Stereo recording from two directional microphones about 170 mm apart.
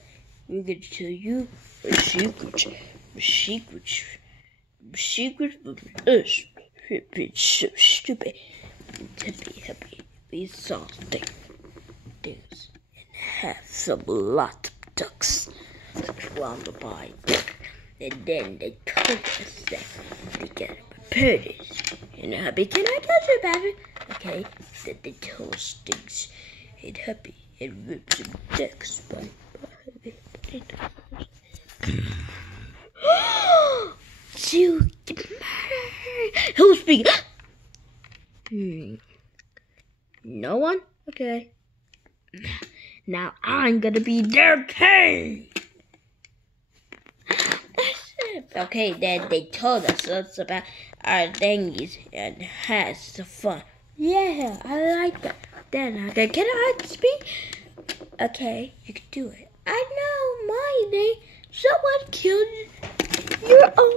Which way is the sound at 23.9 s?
30° right (ahead or behind).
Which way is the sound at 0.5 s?
10° right (ahead or behind).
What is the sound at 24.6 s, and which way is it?
Speech, 5° right (ahead or behind).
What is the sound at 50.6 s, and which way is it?
Speech, 45° right (ahead or behind).